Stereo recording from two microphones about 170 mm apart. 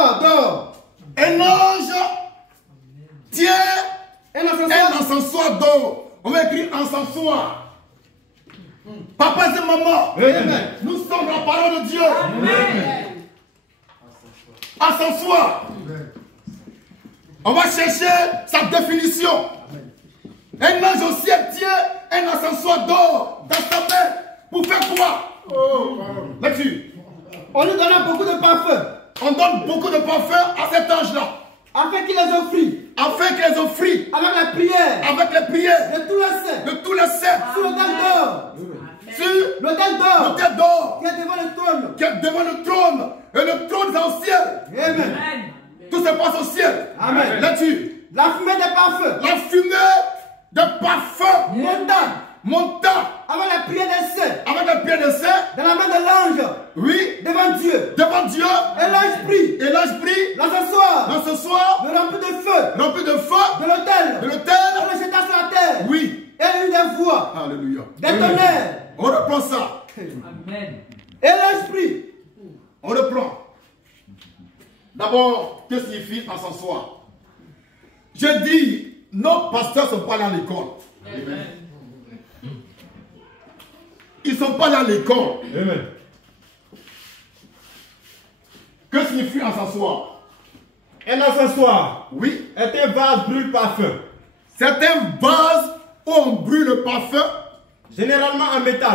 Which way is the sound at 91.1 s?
50° right (ahead or behind).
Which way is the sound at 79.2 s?
10° left (ahead or behind).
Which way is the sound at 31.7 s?
40° right (ahead or behind).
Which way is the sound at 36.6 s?
Centre (ahead or behind).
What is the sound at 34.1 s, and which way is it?
A man's voice, 45° right (ahead or behind).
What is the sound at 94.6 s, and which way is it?
Speech, 5° left (ahead or behind).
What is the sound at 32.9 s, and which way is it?
Music, centre (ahead or behind).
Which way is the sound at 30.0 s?
5° left (ahead or behind).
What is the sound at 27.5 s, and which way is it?
A man's voice, 40° right (ahead or behind).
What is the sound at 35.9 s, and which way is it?
A man's voice, 45° right (ahead or behind).